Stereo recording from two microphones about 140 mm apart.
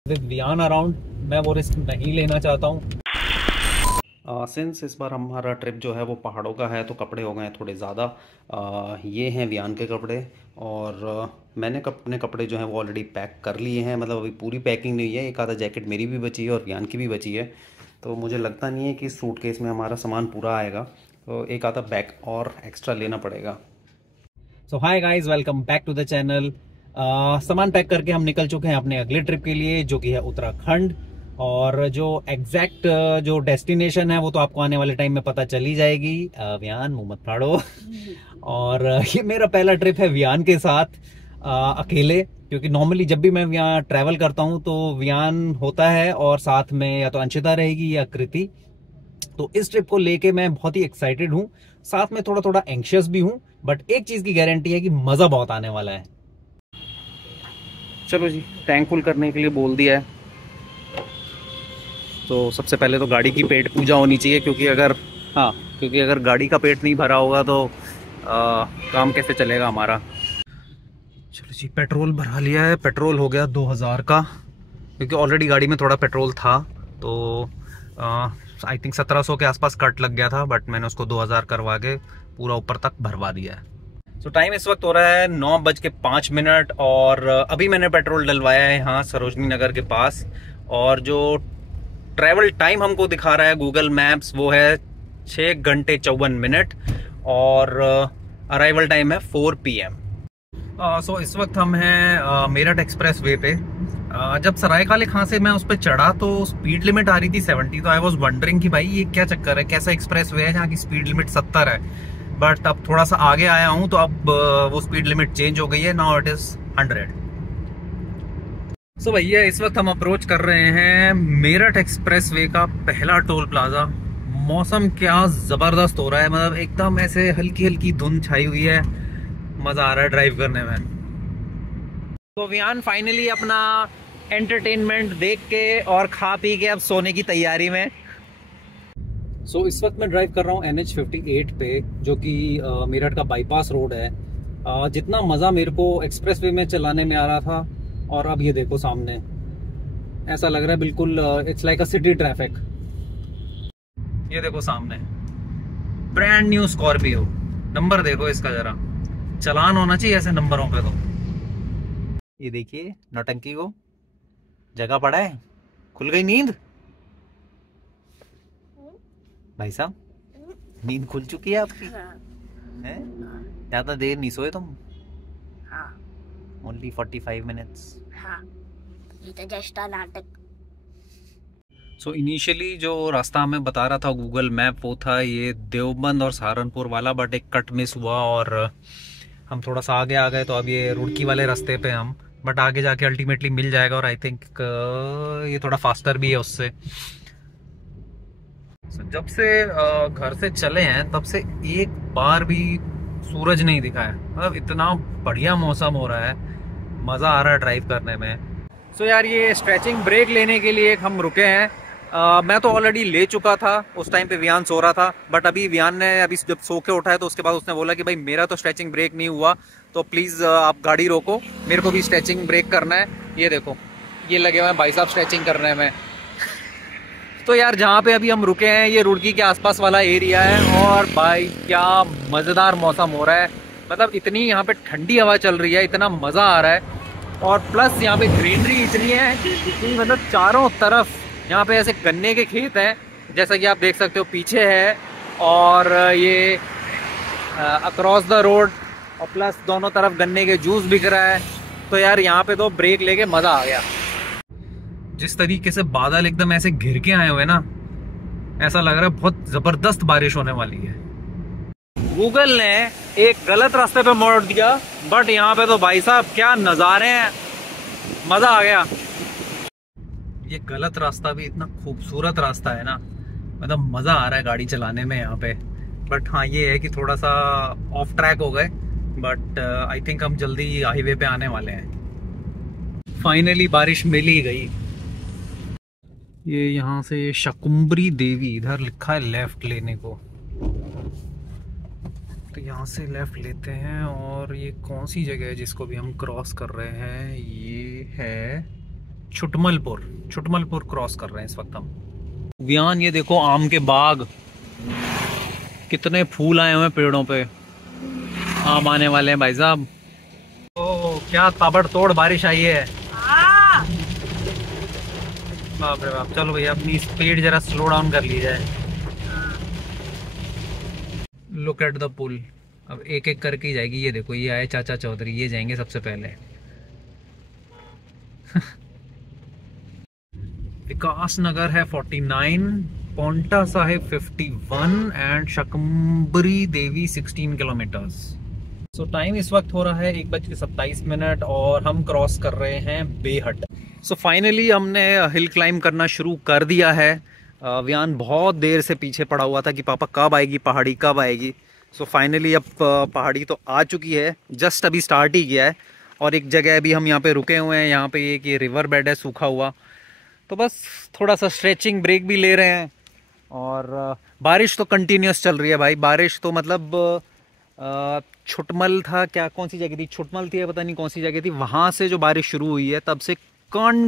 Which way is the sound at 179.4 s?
30° left (ahead or behind).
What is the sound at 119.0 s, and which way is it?
Speech, 5° right (ahead or behind).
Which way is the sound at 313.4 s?
40° right (ahead or behind).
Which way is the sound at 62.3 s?
35° right (ahead or behind).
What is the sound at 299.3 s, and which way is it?
Speech, 5° right (ahead or behind).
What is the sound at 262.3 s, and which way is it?
Speech, 10° right (ahead or behind).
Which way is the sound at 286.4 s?
10° left (ahead or behind).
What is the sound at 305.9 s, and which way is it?
Speech, centre (ahead or behind).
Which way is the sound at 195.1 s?
10° right (ahead or behind).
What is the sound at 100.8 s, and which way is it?
Speech, 15° right (ahead or behind).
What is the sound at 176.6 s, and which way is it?
Speech, 20° right (ahead or behind).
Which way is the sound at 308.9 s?
5° left (ahead or behind).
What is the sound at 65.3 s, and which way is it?
Speech, 50° right (ahead or behind).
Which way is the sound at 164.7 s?
20° right (ahead or behind).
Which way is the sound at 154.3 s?
10° right (ahead or behind).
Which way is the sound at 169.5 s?
20° right (ahead or behind).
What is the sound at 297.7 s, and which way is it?
Speech, 10° left (ahead or behind).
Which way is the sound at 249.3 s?
20° left (ahead or behind).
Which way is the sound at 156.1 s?
10° right (ahead or behind).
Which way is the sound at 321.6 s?
5° left (ahead or behind).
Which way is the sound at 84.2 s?
Centre (ahead or behind).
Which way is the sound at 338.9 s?
Centre (ahead or behind).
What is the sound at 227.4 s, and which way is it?
Speech, 5° left (ahead or behind).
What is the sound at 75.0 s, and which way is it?
Speech, 30° right (ahead or behind).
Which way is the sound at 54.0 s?
5° right (ahead or behind).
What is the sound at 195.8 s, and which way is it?
Speech, 20° right (ahead or behind).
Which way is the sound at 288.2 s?
15° right (ahead or behind).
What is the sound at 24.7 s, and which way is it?
Speech, centre (ahead or behind).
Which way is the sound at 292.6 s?
20° right (ahead or behind).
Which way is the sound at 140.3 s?
40° left (ahead or behind).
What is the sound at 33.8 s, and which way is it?
Speech, centre (ahead or behind).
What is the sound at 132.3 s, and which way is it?
Speech, 15° right (ahead or behind).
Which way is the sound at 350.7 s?
20° right (ahead or behind).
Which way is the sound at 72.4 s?
15° right (ahead or behind).